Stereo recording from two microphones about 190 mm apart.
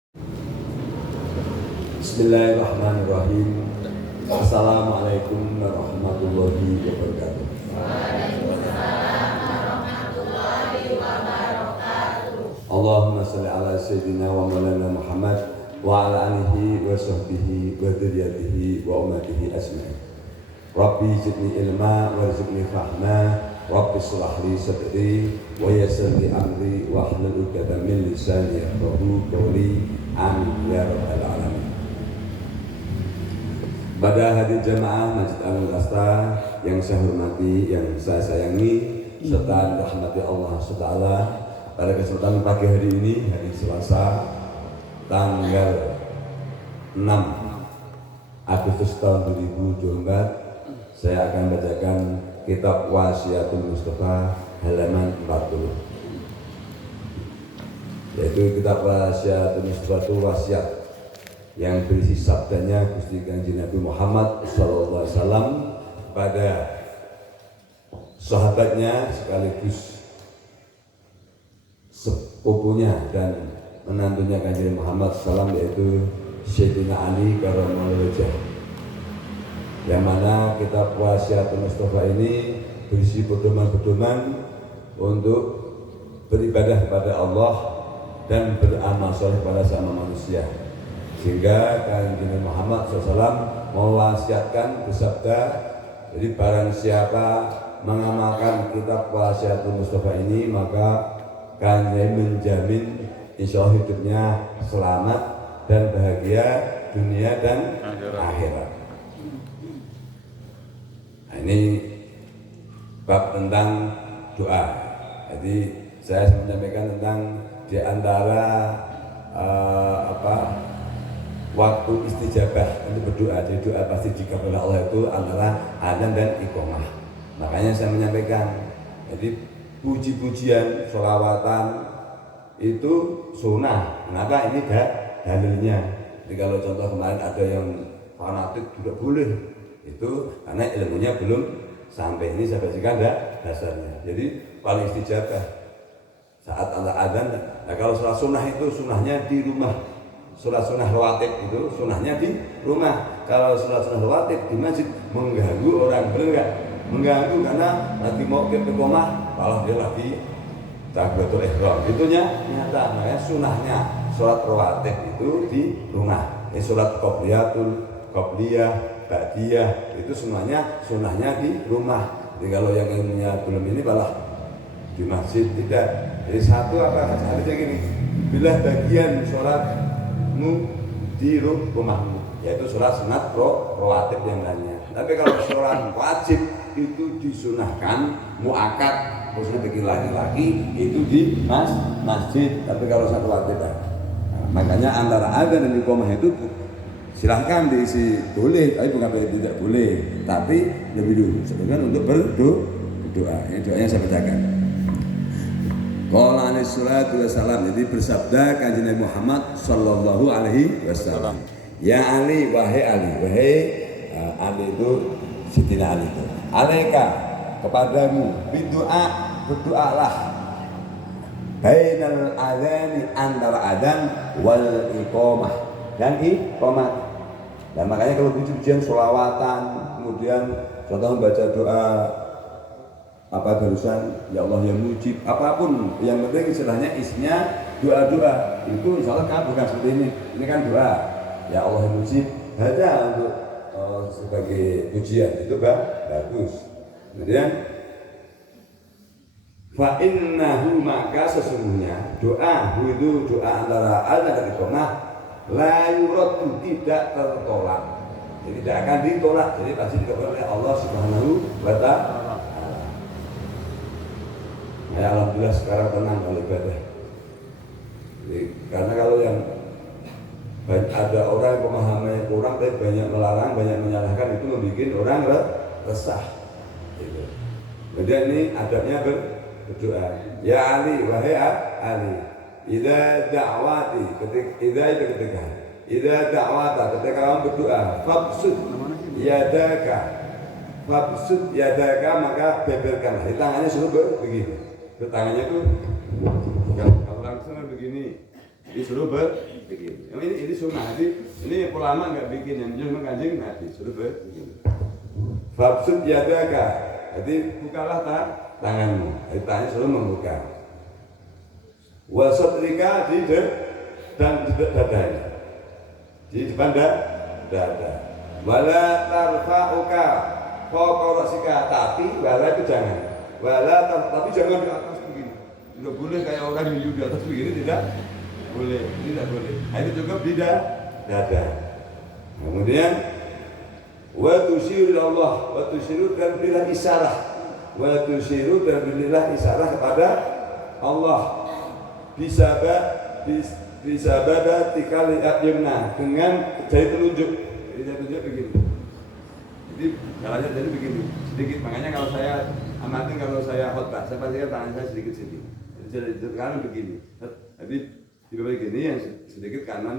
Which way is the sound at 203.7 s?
45° left (ahead or behind).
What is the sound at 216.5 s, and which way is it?
A man's voice, 30° left (ahead or behind).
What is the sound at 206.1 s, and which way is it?
A man's voice, 60° left (ahead or behind).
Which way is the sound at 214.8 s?
40° left (ahead or behind).